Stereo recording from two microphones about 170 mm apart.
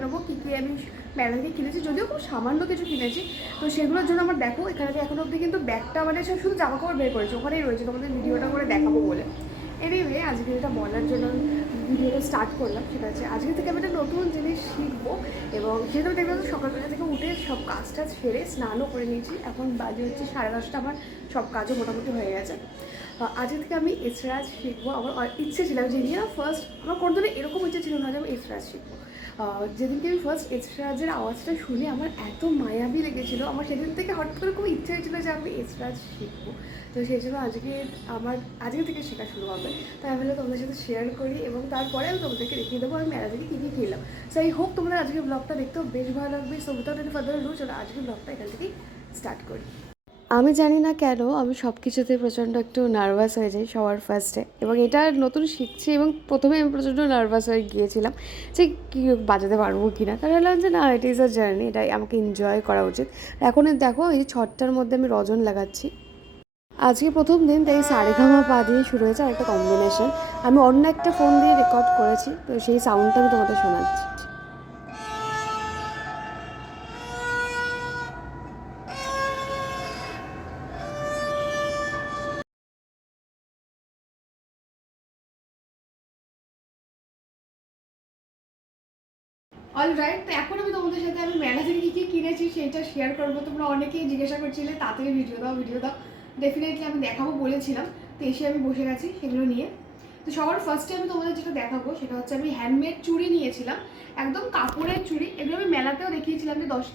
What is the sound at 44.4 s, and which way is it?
A woman's voice, 15° left (ahead or behind).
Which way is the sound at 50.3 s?
15° right (ahead or behind).